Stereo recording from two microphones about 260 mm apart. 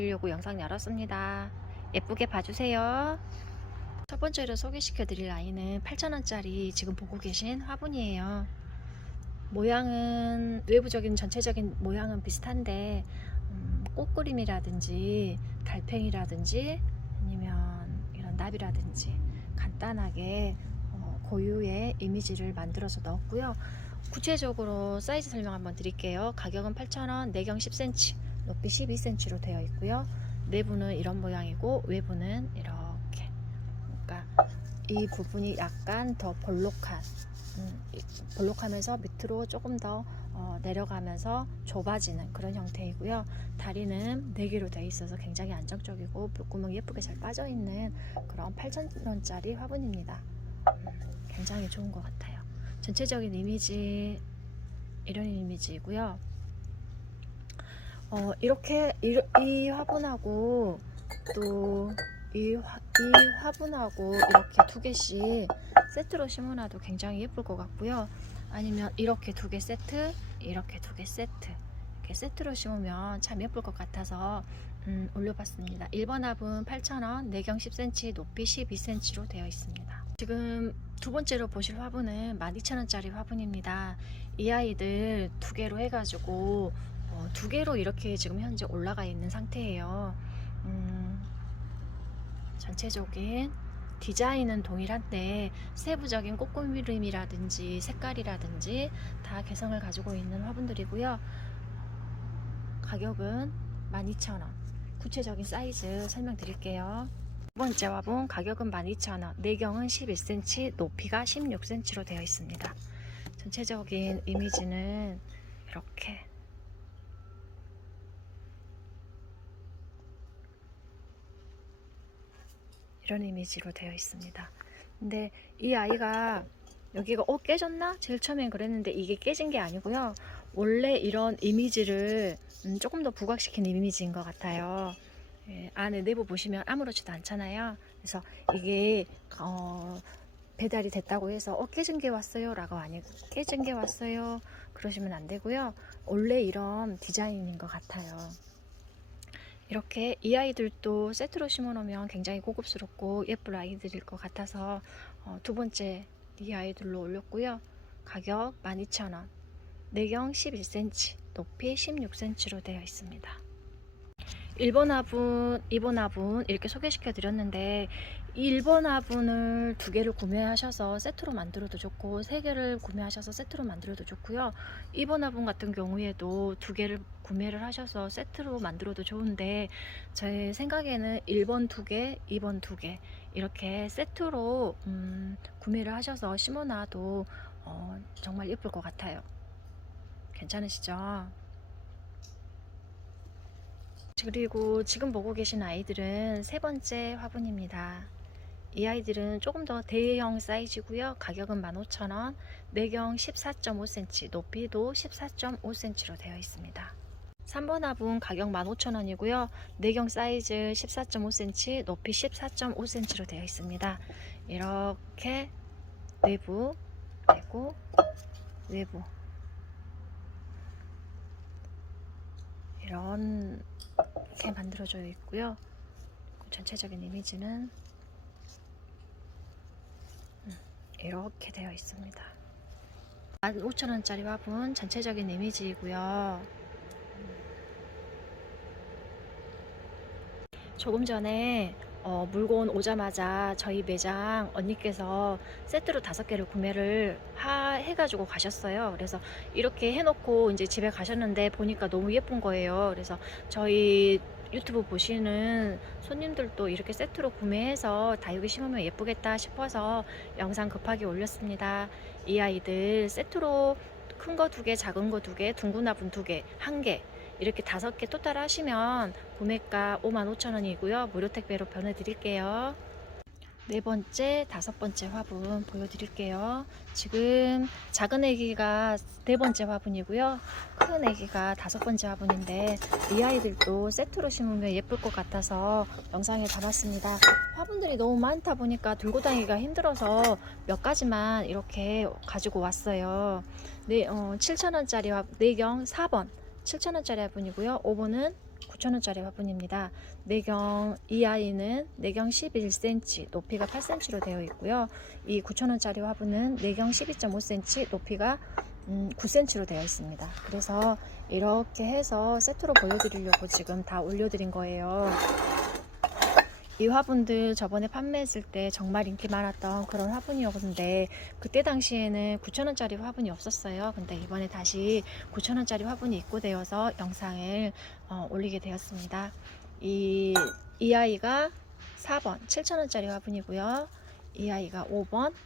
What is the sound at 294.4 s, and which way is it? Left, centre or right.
A woman's voice, centre.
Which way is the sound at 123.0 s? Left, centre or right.
Centre.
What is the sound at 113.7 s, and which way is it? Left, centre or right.
Speech, centre.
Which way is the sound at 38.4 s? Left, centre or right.
Centre.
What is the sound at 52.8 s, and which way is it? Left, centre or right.
Speech, centre.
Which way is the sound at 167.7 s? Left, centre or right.
Centre.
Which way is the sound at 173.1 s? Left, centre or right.
Right.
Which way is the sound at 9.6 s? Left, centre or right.
Centre.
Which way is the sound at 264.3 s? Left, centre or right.
Centre.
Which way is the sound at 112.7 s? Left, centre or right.
Centre.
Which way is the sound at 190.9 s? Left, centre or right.
Centre.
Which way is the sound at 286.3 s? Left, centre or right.
Right.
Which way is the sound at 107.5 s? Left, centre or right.
Centre.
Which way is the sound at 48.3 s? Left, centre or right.
Centre.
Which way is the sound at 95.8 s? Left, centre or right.
Centre.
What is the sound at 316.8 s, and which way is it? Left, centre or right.
A woman's voice, centre.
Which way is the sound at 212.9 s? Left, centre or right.
Right.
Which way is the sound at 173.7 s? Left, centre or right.
Centre.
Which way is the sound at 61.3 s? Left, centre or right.
Centre.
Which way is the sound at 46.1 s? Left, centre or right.
Right.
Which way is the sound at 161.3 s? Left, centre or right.
Centre.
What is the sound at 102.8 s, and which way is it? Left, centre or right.
A woman's voice, centre.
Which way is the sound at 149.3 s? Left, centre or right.
Centre.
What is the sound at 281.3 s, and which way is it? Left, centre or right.
Speech, centre.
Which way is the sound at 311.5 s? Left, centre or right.
Centre.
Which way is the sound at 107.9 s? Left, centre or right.
Centre.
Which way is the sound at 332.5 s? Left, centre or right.
Centre.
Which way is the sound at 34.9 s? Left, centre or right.
Centre.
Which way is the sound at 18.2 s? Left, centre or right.
Centre.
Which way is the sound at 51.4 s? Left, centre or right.
Centre.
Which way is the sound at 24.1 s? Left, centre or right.
Centre.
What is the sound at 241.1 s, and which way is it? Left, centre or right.
A woman's voice, centre.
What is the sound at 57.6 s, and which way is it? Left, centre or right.
Speech, centre.